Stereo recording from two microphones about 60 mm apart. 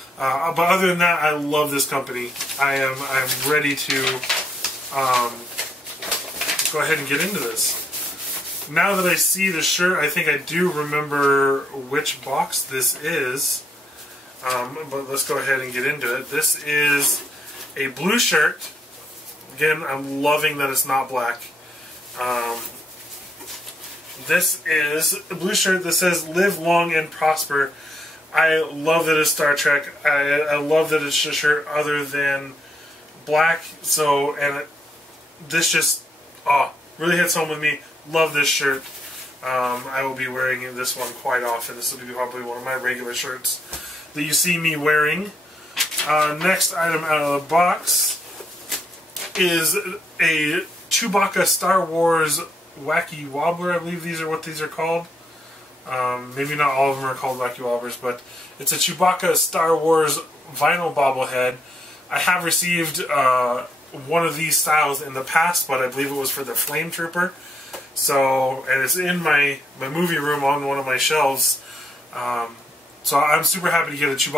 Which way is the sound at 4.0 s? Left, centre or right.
Centre.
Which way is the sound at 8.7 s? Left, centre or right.
Centre.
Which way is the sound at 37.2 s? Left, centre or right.
Centre.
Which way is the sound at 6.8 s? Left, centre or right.
Centre.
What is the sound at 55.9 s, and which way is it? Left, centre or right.
Speech, centre.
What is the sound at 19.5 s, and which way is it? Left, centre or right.
Speech, centre.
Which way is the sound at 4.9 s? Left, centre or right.
Centre.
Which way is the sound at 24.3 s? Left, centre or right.
Centre.